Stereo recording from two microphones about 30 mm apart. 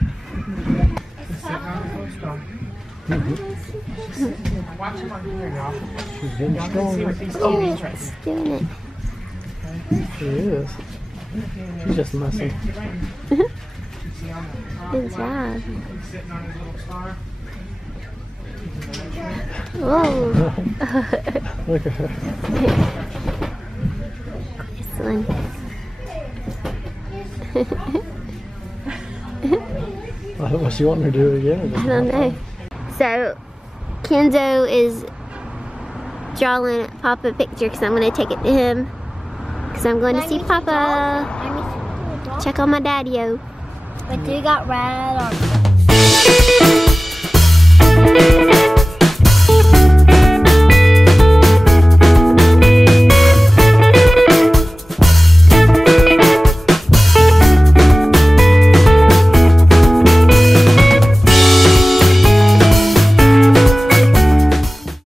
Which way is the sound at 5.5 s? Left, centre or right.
Centre.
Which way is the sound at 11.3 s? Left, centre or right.
Centre.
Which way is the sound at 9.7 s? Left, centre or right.
Centre.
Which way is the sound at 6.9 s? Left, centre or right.
Centre.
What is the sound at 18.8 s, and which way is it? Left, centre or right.
A woman's voice, centre.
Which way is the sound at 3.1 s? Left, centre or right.
Centre.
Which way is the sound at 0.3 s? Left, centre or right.
Centre.